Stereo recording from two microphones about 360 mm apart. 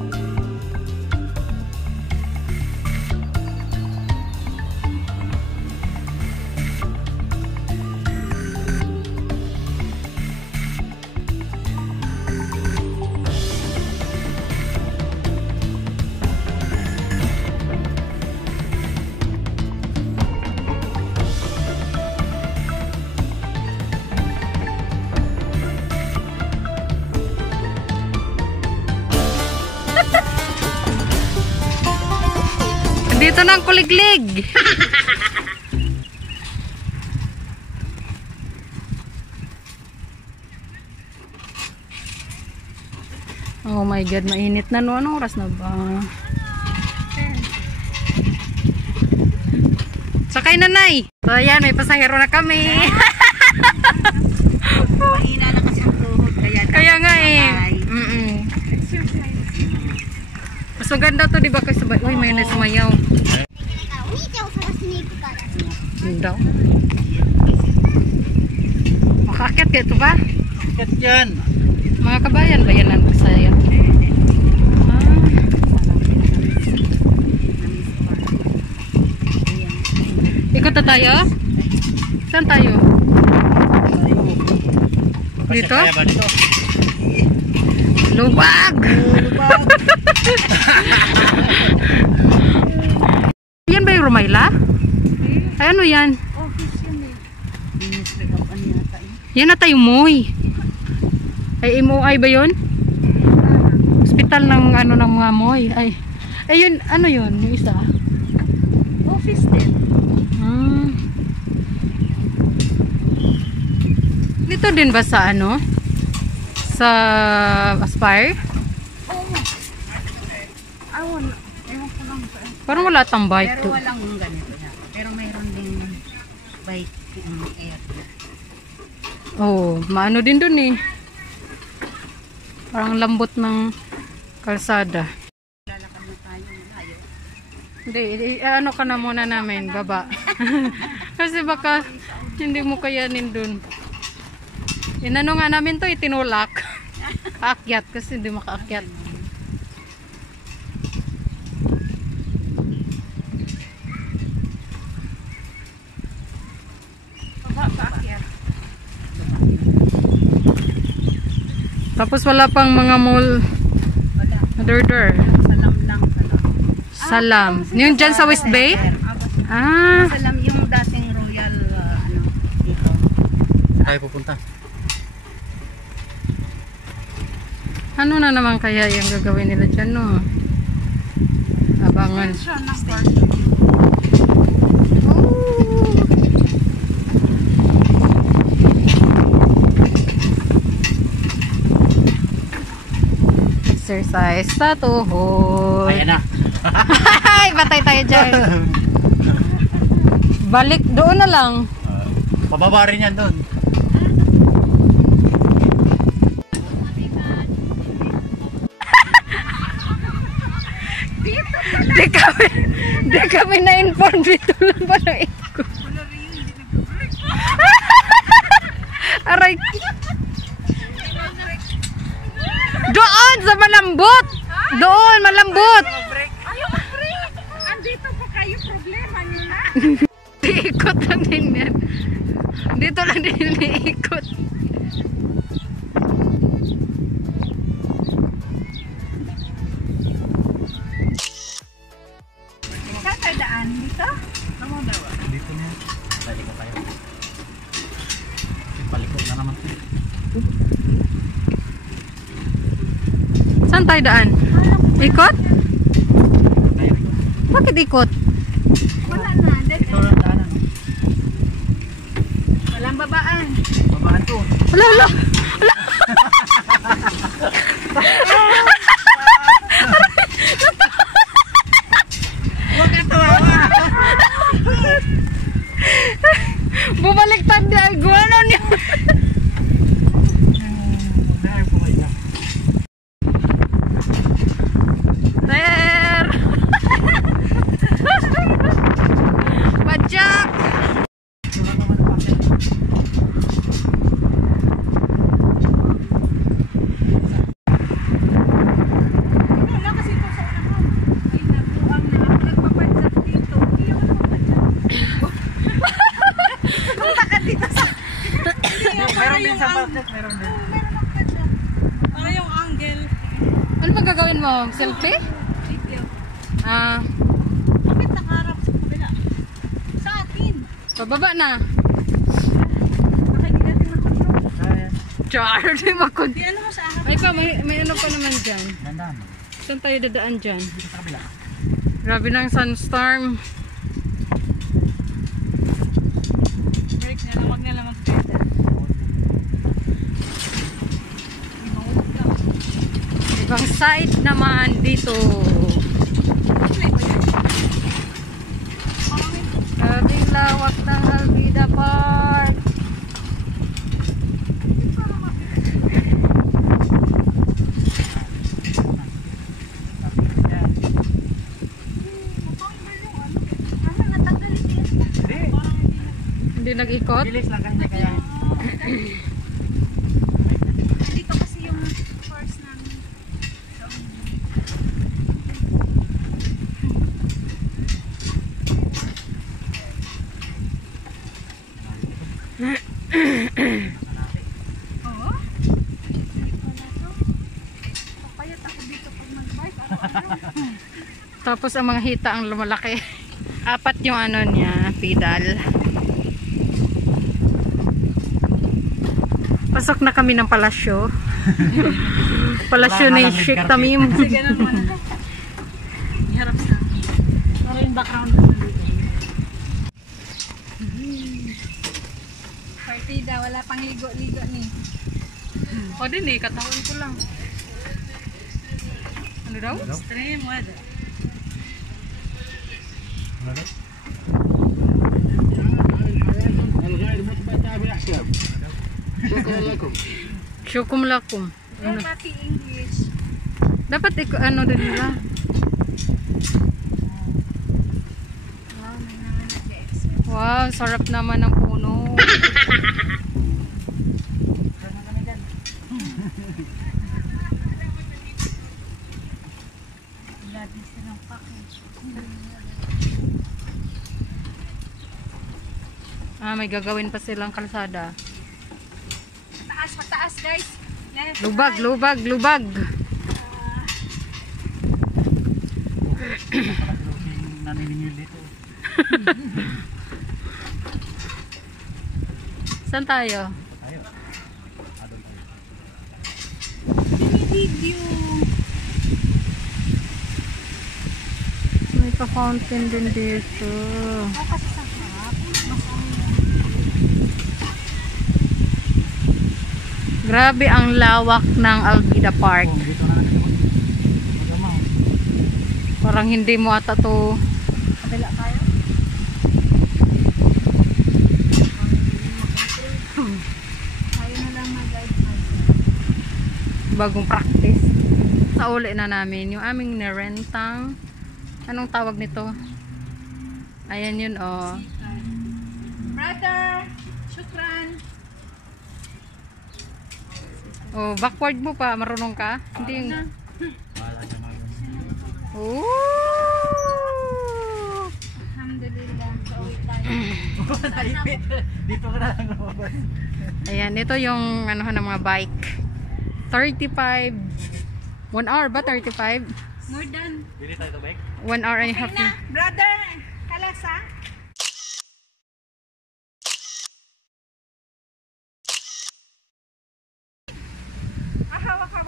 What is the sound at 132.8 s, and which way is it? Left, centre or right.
Speech, centre.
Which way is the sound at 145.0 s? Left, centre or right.
Centre.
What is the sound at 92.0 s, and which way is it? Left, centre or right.
Horse, left.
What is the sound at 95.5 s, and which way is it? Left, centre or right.
Speech, centre.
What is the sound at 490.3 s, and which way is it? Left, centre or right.
Speech, centre.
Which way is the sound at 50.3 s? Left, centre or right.
Centre.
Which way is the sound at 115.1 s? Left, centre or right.
Centre.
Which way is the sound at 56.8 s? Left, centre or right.
Centre.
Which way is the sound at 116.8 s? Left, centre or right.
Centre.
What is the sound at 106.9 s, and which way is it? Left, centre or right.
Speech, centre.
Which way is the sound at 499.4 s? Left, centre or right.
Left.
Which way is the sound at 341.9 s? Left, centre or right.
Left.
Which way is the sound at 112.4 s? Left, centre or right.
Left.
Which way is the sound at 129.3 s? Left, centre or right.
Centre.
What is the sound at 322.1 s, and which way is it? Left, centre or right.
Wind, left.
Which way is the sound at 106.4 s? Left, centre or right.
Centre.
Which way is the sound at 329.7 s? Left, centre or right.
Centre.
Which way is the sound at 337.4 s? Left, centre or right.
Left.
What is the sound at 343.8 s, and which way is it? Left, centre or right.
Speech, centre.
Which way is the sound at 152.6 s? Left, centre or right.
Left.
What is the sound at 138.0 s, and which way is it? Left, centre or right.
Speech, centre.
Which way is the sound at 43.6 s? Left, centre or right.
Centre.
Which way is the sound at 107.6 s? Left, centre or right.
Left.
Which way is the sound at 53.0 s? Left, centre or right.
Centre.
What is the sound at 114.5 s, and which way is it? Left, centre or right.
Speech, centre.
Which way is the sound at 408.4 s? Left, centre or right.
Right.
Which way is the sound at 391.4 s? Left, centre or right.
Centre.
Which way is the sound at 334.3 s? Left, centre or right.
Left.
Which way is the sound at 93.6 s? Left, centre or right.
Centre.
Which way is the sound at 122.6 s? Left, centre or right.
Centre.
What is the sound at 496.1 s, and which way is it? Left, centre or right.
Speech, centre.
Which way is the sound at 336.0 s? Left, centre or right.
Left.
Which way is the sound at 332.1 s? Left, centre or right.
Centre.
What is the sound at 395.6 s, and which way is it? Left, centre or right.
Vehicle, left.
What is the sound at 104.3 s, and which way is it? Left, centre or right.
Speech, centre.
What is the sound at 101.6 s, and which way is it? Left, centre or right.
Speech, centre.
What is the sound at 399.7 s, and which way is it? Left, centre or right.
Speech, centre.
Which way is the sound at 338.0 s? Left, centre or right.
Left.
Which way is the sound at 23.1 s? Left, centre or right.
Centre.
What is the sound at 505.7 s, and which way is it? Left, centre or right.
Boat, left.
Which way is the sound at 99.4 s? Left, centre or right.
Centre.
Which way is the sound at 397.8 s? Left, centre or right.
Left.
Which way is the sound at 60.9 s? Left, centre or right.
Centre.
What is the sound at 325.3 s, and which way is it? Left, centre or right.
Speech, centre.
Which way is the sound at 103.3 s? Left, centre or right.
Left.